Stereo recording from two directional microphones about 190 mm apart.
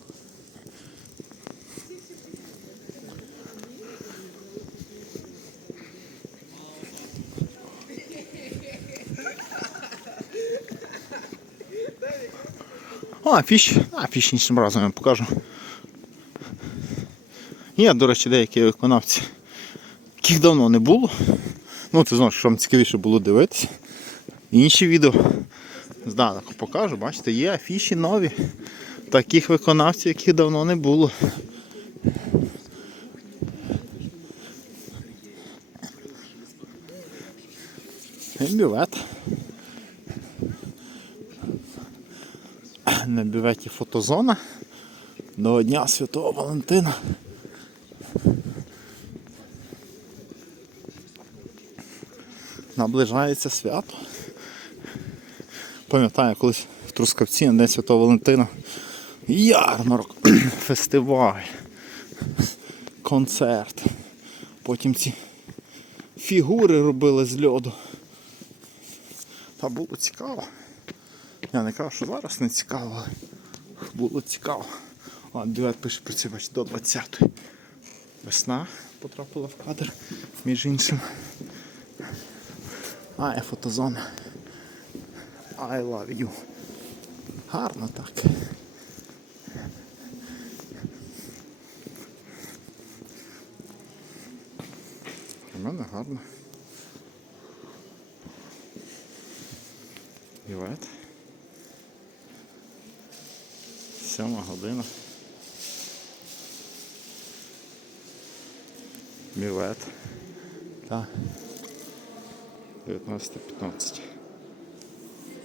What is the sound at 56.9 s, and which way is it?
Speech, 50° right (ahead or behind).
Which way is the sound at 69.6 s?
20° right (ahead or behind).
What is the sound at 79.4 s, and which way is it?
Speech, 40° right (ahead or behind).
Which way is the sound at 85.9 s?
15° right (ahead or behind).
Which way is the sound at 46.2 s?
25° right (ahead or behind).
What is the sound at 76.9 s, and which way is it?
Speech, 5° right (ahead or behind).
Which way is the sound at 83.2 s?
25° right (ahead or behind).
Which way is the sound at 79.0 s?
30° right (ahead or behind).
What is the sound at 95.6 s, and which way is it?
Speech, 15° right (ahead or behind).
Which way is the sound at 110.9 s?
25° right (ahead or behind).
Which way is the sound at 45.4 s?
35° right (ahead or behind).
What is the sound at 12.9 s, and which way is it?
Speech, 10° left (ahead or behind).